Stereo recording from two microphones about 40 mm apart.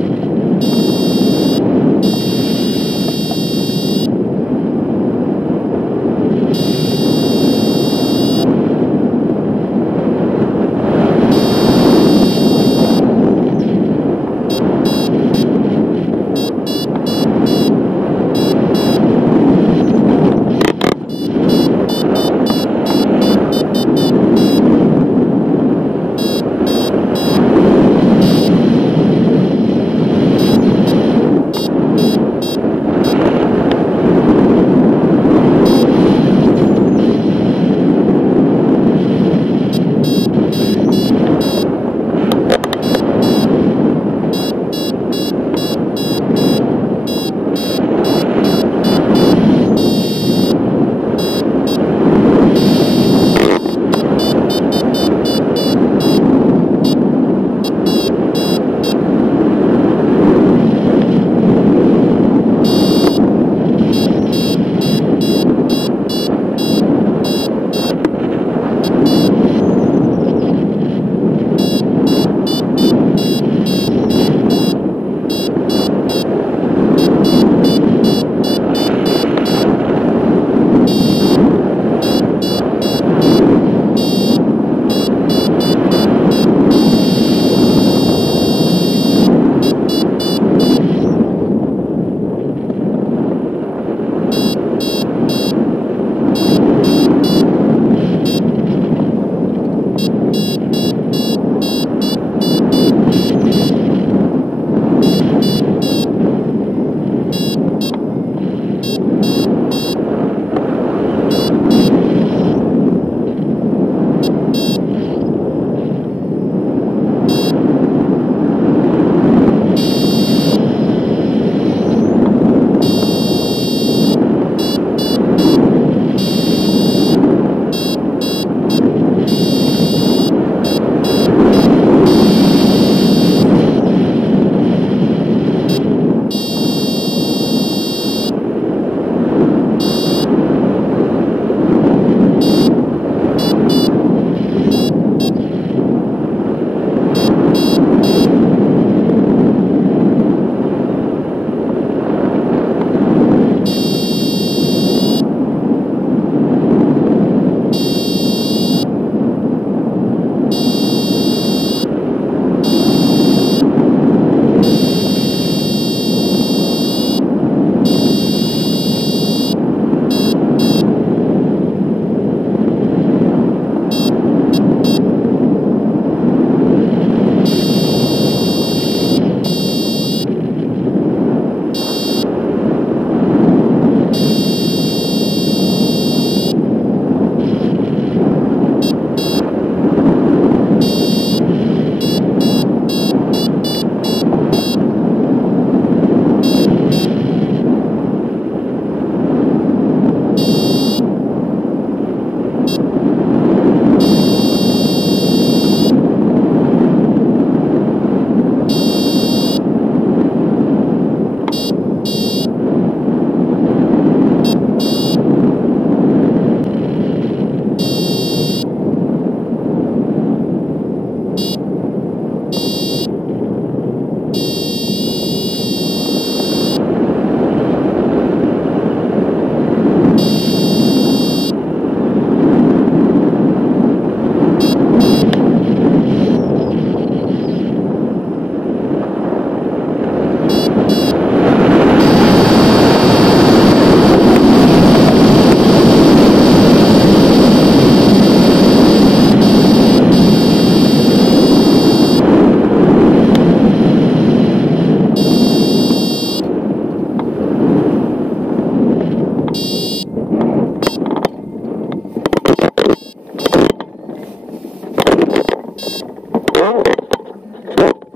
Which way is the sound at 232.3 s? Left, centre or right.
Right.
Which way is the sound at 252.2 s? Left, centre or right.
Right.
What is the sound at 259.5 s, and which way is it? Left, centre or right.
Buzzer, left.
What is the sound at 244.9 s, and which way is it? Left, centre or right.
Vehicle, left.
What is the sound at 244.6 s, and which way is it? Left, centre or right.
Vehicle, centre.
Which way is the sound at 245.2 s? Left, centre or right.
Centre.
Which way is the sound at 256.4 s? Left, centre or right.
Right.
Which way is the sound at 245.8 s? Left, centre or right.
Centre.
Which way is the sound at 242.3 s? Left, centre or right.
Centre.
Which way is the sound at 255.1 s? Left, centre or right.
Left.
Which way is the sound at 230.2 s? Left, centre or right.
Left.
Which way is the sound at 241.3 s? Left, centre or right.
Right.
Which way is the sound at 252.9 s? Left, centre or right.
Right.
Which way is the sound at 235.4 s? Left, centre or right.
Right.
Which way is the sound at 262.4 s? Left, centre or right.
Left.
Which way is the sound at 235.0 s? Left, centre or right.
Left.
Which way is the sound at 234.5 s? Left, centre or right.
Left.